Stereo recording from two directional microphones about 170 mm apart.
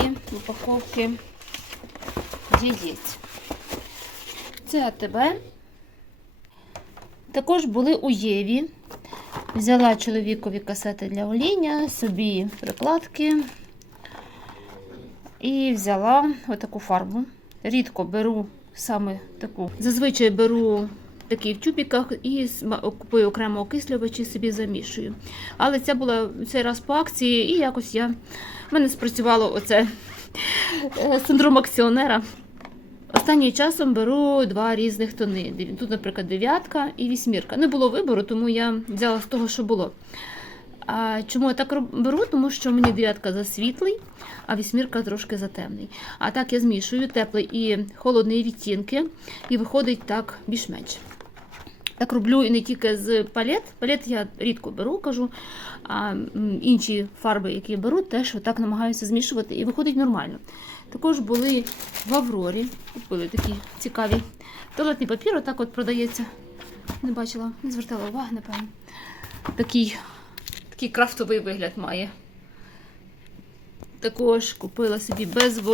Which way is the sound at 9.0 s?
5° left (ahead or behind).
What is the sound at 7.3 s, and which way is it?
A woman's voice, 5° left (ahead or behind).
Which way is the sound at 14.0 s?
Centre (ahead or behind).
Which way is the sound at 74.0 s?
10° left (ahead or behind).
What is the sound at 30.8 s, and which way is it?
A woman's voice, 30° left (ahead or behind).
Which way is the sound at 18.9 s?
Centre (ahead or behind).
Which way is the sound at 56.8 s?
15° left (ahead or behind).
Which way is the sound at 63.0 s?
10° left (ahead or behind).